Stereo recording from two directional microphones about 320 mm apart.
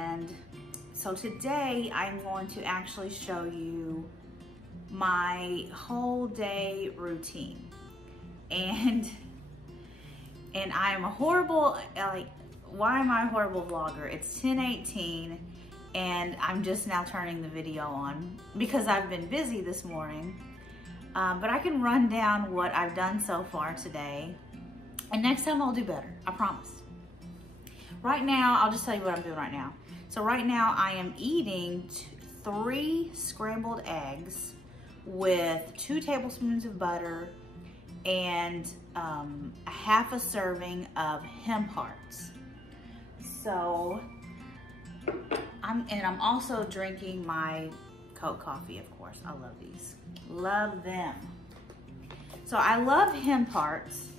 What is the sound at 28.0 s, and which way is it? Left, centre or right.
A woman's voice, centre.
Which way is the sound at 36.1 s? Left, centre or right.
Centre.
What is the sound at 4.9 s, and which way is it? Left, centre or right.
A woman's voice, centre.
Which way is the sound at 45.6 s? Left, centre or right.
Centre.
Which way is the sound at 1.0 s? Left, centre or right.
Centre.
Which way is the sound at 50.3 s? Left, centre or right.
Centre.